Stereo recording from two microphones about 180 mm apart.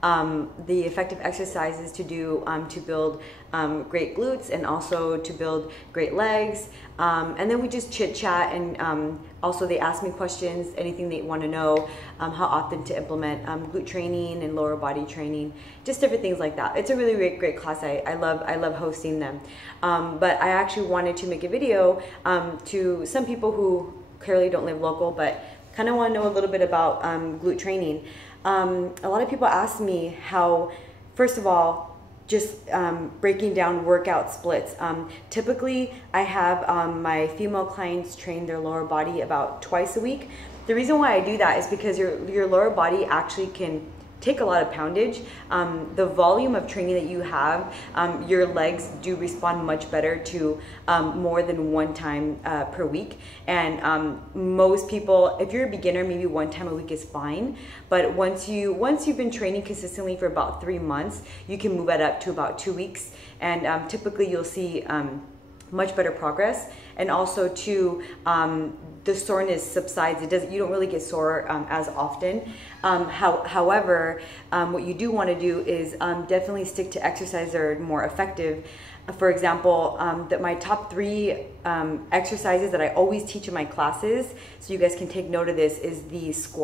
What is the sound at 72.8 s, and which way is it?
Speech, 5° right (ahead or behind).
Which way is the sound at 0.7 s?
Centre (ahead or behind).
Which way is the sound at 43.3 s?
Centre (ahead or behind).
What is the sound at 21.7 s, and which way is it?
A woman's voice, centre (ahead or behind).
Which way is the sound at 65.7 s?
5° left (ahead or behind).